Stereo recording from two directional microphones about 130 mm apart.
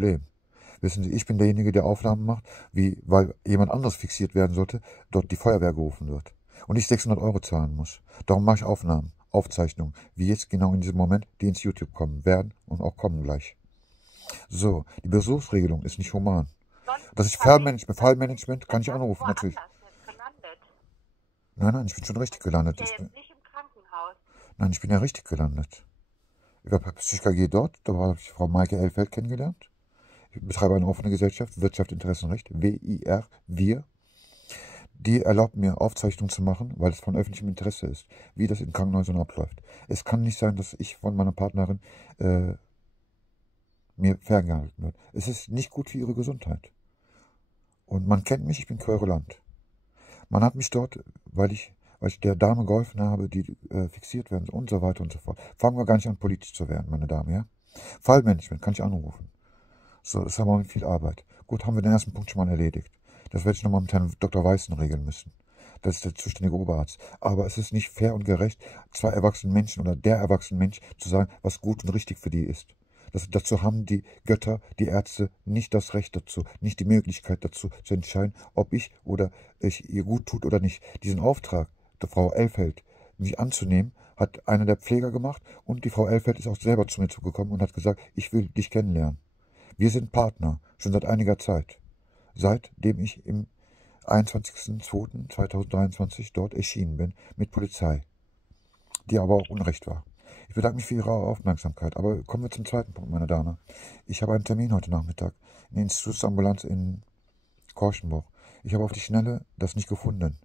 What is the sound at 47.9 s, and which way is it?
Speech, 20° left (ahead or behind).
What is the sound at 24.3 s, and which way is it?
Speech, 20° left (ahead or behind).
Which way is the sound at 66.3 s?
20° left (ahead or behind).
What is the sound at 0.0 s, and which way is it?
Speech, 20° left (ahead or behind).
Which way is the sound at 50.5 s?
20° left (ahead or behind).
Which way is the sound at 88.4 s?
20° left (ahead or behind).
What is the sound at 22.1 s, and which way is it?
Speech, 20° left (ahead or behind).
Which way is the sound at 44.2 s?
20° left (ahead or behind).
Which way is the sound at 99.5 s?
20° left (ahead or behind).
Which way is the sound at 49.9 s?
20° left (ahead or behind).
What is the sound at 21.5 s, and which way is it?
Speech, 20° left (ahead or behind).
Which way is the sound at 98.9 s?
20° left (ahead or behind).